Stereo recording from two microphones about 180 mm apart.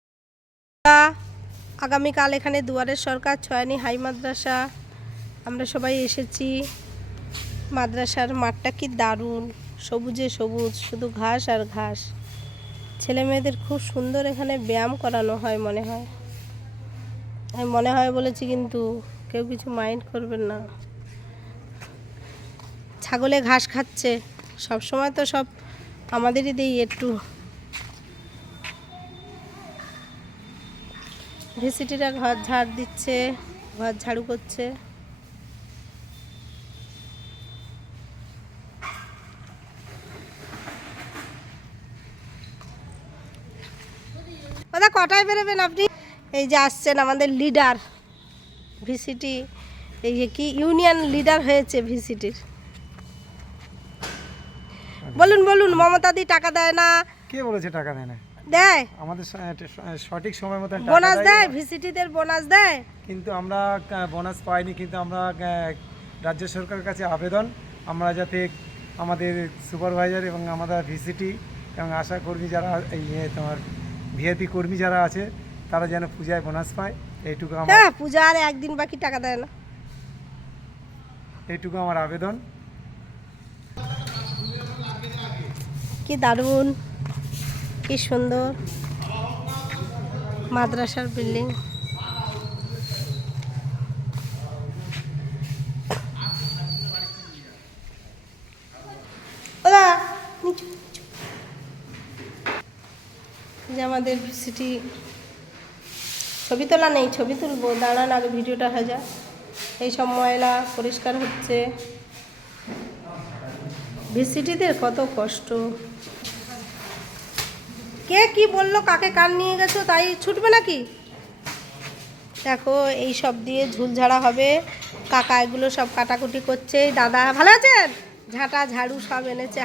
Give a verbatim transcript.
আগামীকাল এখানে দুয়ারের সরকার ছয়ানি হাই মাদ্রাসা, আমরা সবাই এসেছি। মাদ্রাসার মাঠটা কি দারুণ, সবুজে সবুজ, শুধু ঘাস আর ঘাস। ছেলে মেয়েদের খুব সুন্দর এখানে ব্যায়াম করানো হয় মনে হয়, আমি মনে হয় বলেছি, কিন্তু কেউ কিছু মাইন্ড করবেন না। ছাগলে ঘাস খাচ্ছে, সব সময় তো সব আমাদেরই দিই একটু। ভিসিটিরা ঘর ঝাড় দিচ্ছে, ঘর ঝাড়ু করছে। ওদা কটায় বেরোবেন আপনি? এই যে আসছেন আমাদের লিডার ভিসিটি, এই যে কি ইউনিয়ন লিডার হয়েছে ভিসিটির। বলুন বলুন, মমতা দি টাকা দেয় না? কে বলেছে টাকা দেয় না? দেয়, আমাদের সঠিক সময় মতো বোনাস দেয়, ভিসিটিদের বোনাস দেয়। কিন্তু আমরা বোনাস পাইনি, কিন্তু আমরা রাজ্য সরকারের কাছে আবেদন, আমরা যাতে আমাদের সুপারভাইজার এবং আমাদের ভিসিটি এবং আশা কর্মী যারা, এই তোমার ভিআইপি কর্মী যারা আছে, তারা যেন পূজায় বোনাস পায়, এইটুকু আমার। হ্যাঁ, পূজার একদিন বাকি টাকা দেয় না, এইটুকু আমার আবেদন। কি দারুণ, কি সুন্দর মাদ্রাসার বিল্ডিং। ওরা যে আমাদের ভিসিটি, ছবি তোলা নেই, ছবি তুলবো, দাঁড়ান আগে ভিডিওটা হয়ে যায়। এই সব ময়লা পরিষ্কার হচ্ছে। ভিসিটিদের কত কষ্ট। কে কি বললো, কাকে কান নিয়ে গেছো, তাই ছুটবে নাকি? দেখো এই সব দিয়ে ঝুল ঝাড়া হবে। কাকা এগুলো সব কাটাকুটি করছে। দাদা ভালো আছেন? ঝাঁটা ঝাড়ু সব এনেছে।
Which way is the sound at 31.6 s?
5° right (ahead or behind).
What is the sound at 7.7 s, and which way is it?
Speech, 5° right (ahead or behind).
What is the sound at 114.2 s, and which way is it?
A woman's voice, 5° right (ahead or behind).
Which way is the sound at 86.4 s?
5° right (ahead or behind).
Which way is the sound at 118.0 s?
10° right (ahead or behind).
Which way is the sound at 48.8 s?
5° left (ahead or behind).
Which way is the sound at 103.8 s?
Centre (ahead or behind).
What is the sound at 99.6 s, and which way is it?
Babbling, 5° right (ahead or behind).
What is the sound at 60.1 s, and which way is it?
Speech, centre (ahead or behind).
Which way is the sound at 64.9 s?
5° left (ahead or behind).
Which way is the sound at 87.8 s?
5° left (ahead or behind).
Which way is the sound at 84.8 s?
35° right (ahead or behind).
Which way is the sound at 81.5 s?
10° left (ahead or behind).